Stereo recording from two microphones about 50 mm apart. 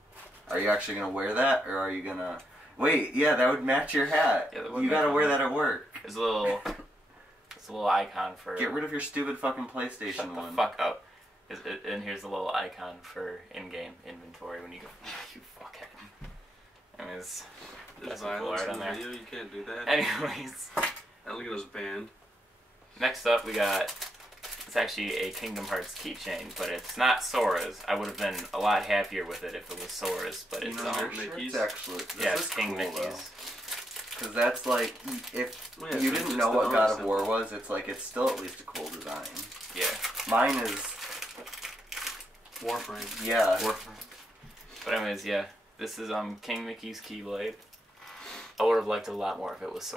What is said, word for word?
Are you actually gonna wear that, or are you gonna wait? Yeah, that would match your hat. Yeah, you gotta wear that at work. It's a little, it's a little icon for. Get rid of your stupid fucking PlayStation shut one. Shut the fuck up. It, and here's a little icon for in-game inventory when you go. You fuckhead. I mean, it's. There's violence in the video. You can't do that. Anyways. And look at this band. Next up, we got. It's actually a Kingdom Hearts keychain, but it's not Sora's. I would have been a lot happier with it if it was Sora's, but it's um, Mickey's. Actually, yeah, it's King cool, Mickey's. Because that's like, if well, yeah, you didn't know what God of War was, it's like, it's still at least a cool design. Yeah. Mine is... Warframe. Yeah. Warframe. But anyways, yeah. This is um King Mickey's Keyblade. I would have liked it a lot more if it was Sora's.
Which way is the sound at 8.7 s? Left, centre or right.
Centre.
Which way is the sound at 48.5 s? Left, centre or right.
Centre.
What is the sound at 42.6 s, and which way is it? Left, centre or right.
Speech, centre.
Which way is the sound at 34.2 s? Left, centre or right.
Centre.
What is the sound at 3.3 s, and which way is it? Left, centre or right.
Speech, right.